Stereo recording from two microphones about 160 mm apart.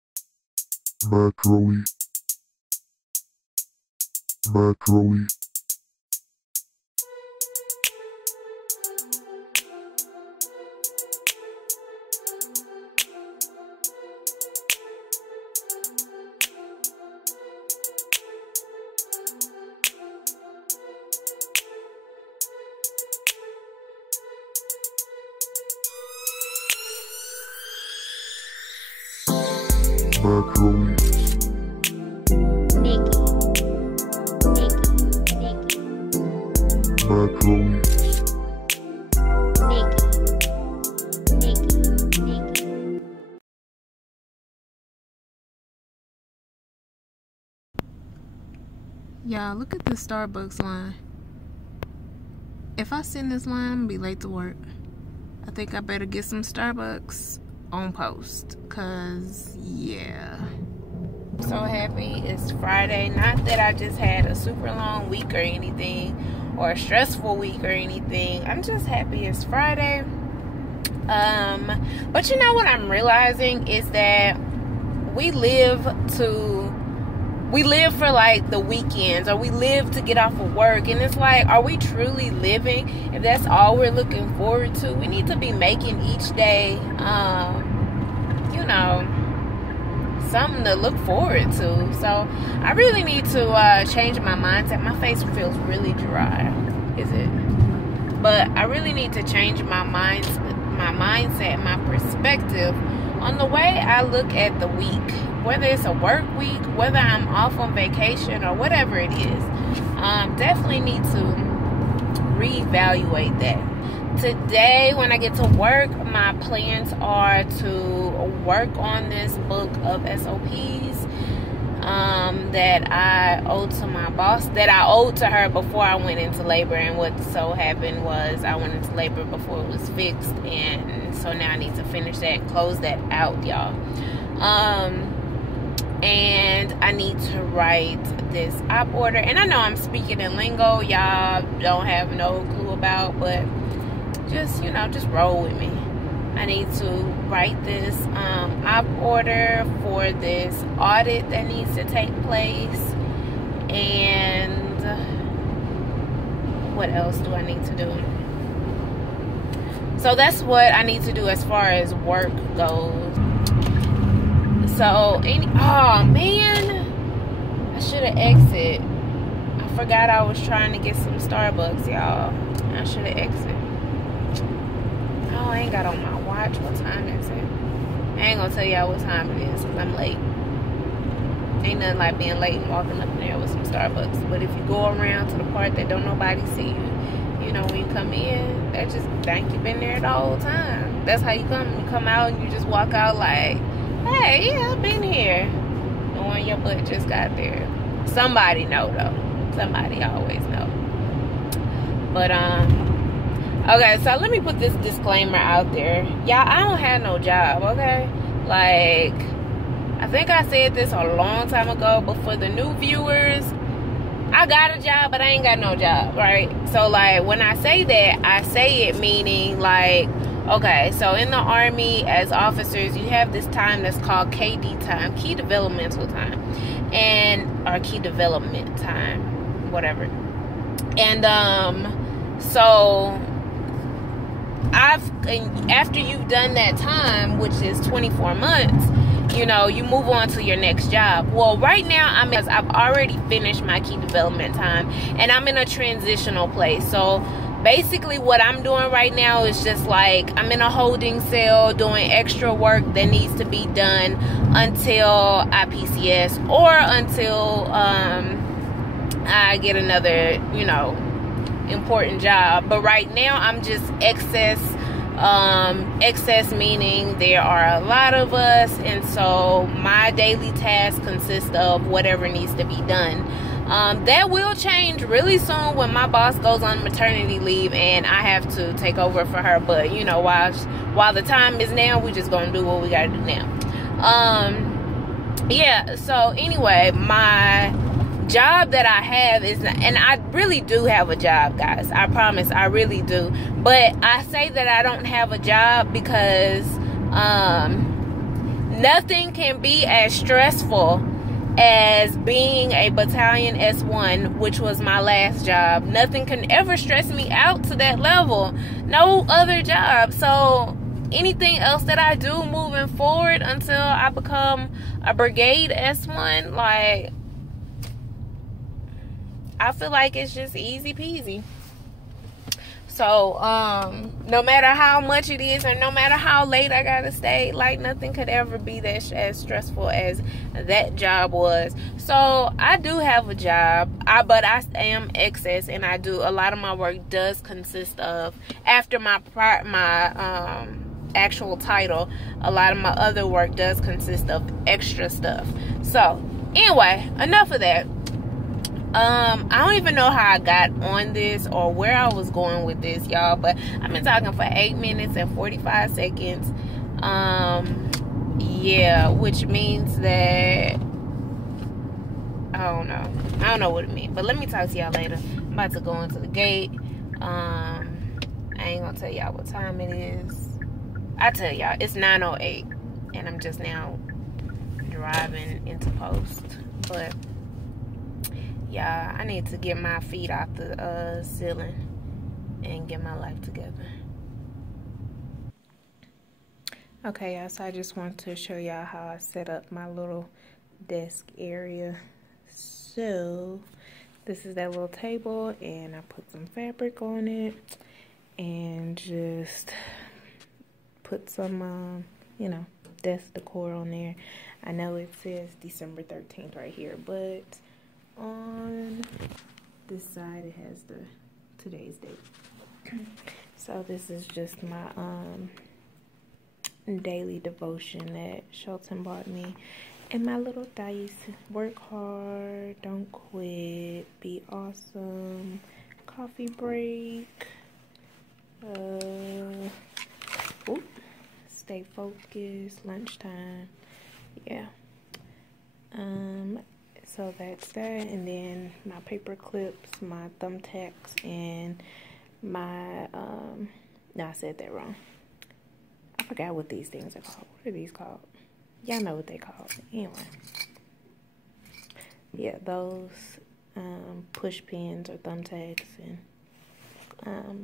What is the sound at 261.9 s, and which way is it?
Speech, 10° left (ahead or behind).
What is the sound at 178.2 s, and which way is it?
Speech, 20° left (ahead or behind).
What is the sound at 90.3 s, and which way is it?
Speech, 20° left (ahead or behind).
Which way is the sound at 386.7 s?
5° left (ahead or behind).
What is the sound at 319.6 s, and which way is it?
Speech, 15° left (ahead or behind).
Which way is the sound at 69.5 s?
15° left (ahead or behind).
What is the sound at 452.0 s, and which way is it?
Speech, 10° left (ahead or behind).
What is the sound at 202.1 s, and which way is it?
Speech, 20° left (ahead or behind).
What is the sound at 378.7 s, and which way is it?
Speech, 10° left (ahead or behind).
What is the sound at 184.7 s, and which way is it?
Speech, 20° left (ahead or behind).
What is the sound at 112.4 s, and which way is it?
Speech, 20° left (ahead or behind).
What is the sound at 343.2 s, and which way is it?
Speech, 10° left (ahead or behind).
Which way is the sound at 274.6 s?
10° left (ahead or behind).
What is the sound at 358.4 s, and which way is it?
Speech, 10° left (ahead or behind).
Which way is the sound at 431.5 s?
10° left (ahead or behind).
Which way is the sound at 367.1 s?
10° left (ahead or behind).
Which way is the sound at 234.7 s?
10° left (ahead or behind).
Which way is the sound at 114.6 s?
20° left (ahead or behind).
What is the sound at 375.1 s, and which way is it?
Speech, 5° left (ahead or behind).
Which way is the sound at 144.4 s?
15° left (ahead or behind).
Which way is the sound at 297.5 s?
15° left (ahead or behind).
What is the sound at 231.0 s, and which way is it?
Speech, 15° left (ahead or behind).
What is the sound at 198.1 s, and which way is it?
Speech, 20° left (ahead or behind).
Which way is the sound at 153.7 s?
20° left (ahead or behind).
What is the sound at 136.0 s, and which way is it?
Speech, 20° left (ahead or behind).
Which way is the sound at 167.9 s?
25° left (ahead or behind).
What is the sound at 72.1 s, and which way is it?
Speech, 20° left (ahead or behind).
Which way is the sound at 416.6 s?
10° left (ahead or behind).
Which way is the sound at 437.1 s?
10° left (ahead or behind).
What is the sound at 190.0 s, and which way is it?
Speech, 20° left (ahead or behind).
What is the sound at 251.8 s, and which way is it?
Speech, 15° left (ahead or behind).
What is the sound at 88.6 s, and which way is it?
Speech, 20° left (ahead or behind).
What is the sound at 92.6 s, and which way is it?
Speech, 15° left (ahead or behind).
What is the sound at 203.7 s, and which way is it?
Speech, 20° left (ahead or behind).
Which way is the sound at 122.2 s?
20° left (ahead or behind).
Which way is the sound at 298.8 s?
15° left (ahead or behind).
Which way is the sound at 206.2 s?
25° left (ahead or behind).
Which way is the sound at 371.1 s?
10° left (ahead or behind).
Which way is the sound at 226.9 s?
15° left (ahead or behind).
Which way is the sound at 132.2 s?
20° left (ahead or behind).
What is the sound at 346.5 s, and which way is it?
Speech, 10° left (ahead or behind).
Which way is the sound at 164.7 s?
25° left (ahead or behind).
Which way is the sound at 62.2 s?
20° left (ahead or behind).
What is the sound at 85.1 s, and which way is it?
Speech, 20° left (ahead or behind).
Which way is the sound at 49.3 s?
Centre (ahead or behind).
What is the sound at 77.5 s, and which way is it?
Speech, 15° left (ahead or behind).